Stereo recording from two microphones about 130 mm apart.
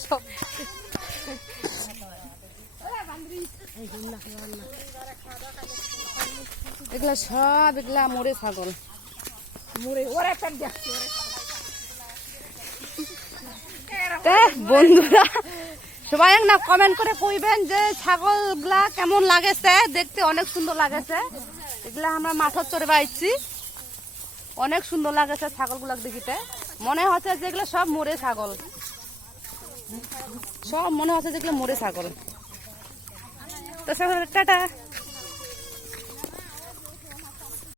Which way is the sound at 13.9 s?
5° left (ahead or behind).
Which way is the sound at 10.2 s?
20° left (ahead or behind).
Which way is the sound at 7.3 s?
90° left.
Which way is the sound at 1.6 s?
30° left (ahead or behind).